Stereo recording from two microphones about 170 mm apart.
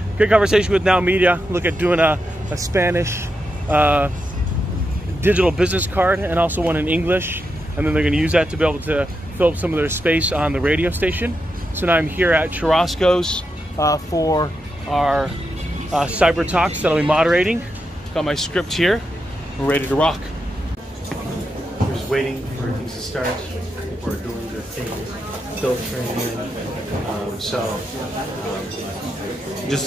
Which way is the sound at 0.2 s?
5° right (ahead or behind).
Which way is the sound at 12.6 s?
Centre (ahead or behind).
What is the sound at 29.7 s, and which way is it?
Speech, centre (ahead or behind).